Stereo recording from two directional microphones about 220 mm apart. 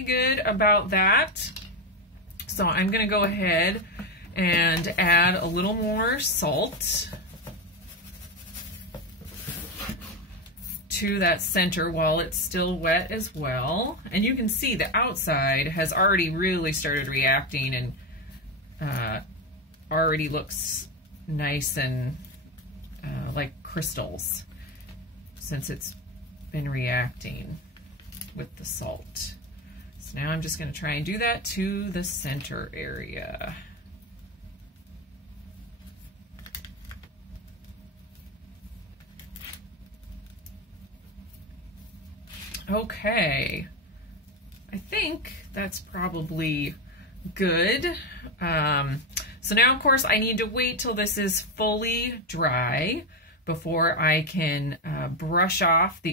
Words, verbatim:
good about that. So I'm going to go ahead and add a little more salt to that center while it's still wet as well. And you can see the outside has already really started reacting and uh, already looks nice and uh, like crystals since it's been reacting with the salt. So now I'm just going to try and do that to the center area. Okay, I think that's probably good. Um, so now, of course, I need to wait till this is fully dry before I can uh, brush off the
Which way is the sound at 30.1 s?
45° left (ahead or behind).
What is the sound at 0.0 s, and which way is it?
A woman's voice, 45° left (ahead or behind).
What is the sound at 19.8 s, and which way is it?
Speech, 45° left (ahead or behind).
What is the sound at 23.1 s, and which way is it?
Dog, 40° left (ahead or behind).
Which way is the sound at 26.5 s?
45° left (ahead or behind).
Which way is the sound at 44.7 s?
40° left (ahead or behind).